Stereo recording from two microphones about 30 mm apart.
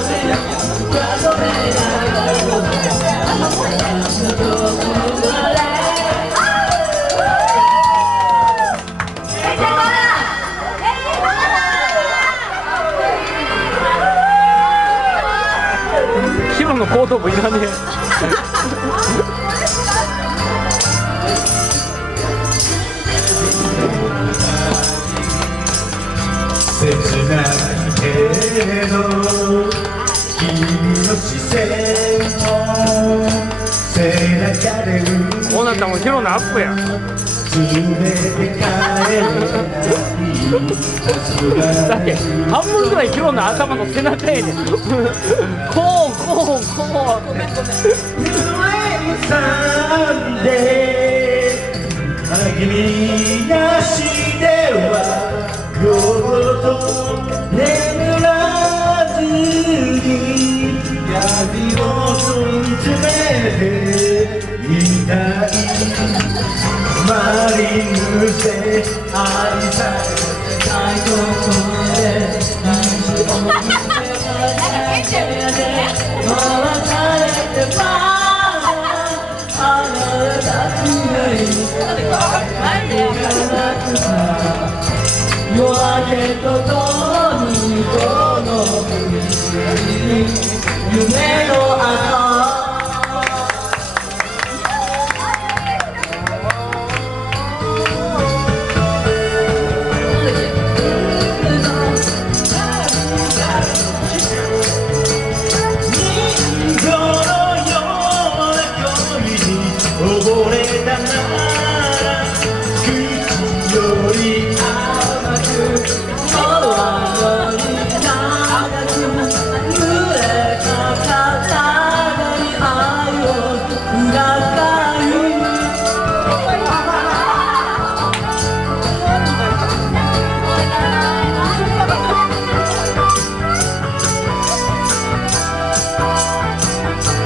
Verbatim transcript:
シロの後頭部いらねえ。切ないけど君の視線を背中でこうなったらもうヒロのアップや。連れて帰だって半分ぐらいヒロの頭の背中やねん。こうこうこうごめんごめん。君なしでは夜と眠らずに闇を問い詰めていたい。マリングで愛されたいところで何しようもない別れて別れてばあなたくない夜明けとともにこの夢の後人魚のような恋に溺れたなら口より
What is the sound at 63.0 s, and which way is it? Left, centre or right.
Music, right.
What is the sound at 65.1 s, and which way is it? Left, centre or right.
Music, centre.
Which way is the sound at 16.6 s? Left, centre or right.
Centre.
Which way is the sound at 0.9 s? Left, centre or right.
Right.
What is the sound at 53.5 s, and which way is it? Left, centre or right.
Music, centre.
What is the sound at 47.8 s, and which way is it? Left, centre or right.
Music, right.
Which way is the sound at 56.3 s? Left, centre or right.
Right.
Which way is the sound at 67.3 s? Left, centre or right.
Centre.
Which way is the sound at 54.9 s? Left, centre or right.
Right.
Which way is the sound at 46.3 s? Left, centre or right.
Right.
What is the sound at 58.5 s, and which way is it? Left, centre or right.
Music, right.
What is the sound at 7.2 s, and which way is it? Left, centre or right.
Music, centre.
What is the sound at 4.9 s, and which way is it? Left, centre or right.
Music, right.